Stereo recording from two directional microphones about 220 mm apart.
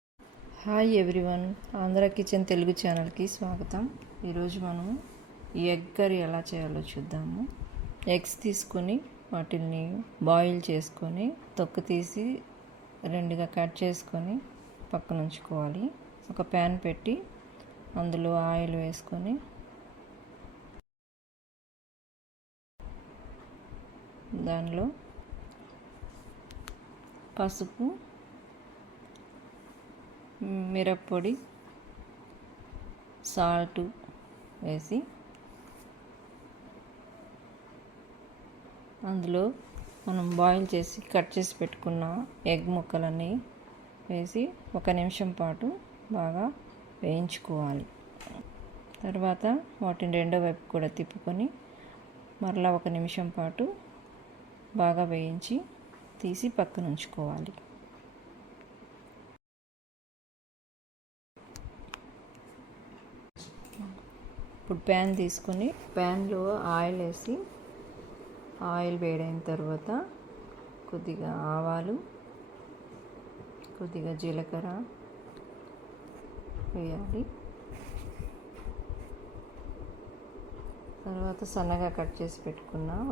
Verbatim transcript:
Hi everyone, Andhra kitchen Telugu ఛానల్కి స్వాగతం. ఈరోజు మనం ఎగ్ కర్రీ ఎలా చేయాలో చూద్దాము. ఎగ్స్ తీసుకొని వాటిని బాయిల్ చేసుకొని తొక్కు తీసి రెండుగా కట్ చేసుకొని పక్కన ఉంచుకోవాలి. ఒక ప్యాన్ పెట్టి అందులో ఆయిల్ వేసుకొని దానిలో పసుపు, మిరప్పొడి, సాల్ట్ వేసి అందులో మనం బాయిల్ చేసి కట్ చేసి పెట్టుకున్న ఎగ్ ముక్కలన్నీ వేసి ఒక నిమిషం పాటు బాగా వేయించుకోవాలి. తర్వాత వాటిని రెండో వైపు కూడా తిప్పుకొని మరలా ఒక నిమిషం పాటు బాగా వేయించి తీసి పక్కన ఉంచుకోవాలి. ఇప్పుడు ప్యాన్ తీసుకొని ప్యాన్లో ఆయిల్ వేసి ఆయిల్ వేడైన తర్వాత కొద్దిగా ఆవాలు, కొద్దిగా జీలకర్ర వేయాలి. తర్వాత సన్నగా కట్ చేసి పెట్టుకున్న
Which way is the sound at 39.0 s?
30° right (ahead or behind).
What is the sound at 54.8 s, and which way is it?
A woman's voice, 30° right (ahead or behind).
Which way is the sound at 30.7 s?
30° right (ahead or behind).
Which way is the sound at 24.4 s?
35° right (ahead or behind).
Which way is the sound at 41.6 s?
30° right (ahead or behind).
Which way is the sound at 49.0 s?
30° right (ahead or behind).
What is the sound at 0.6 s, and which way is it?
A woman's voice, 40° right (ahead or behind).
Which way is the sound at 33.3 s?
30° right (ahead or behind).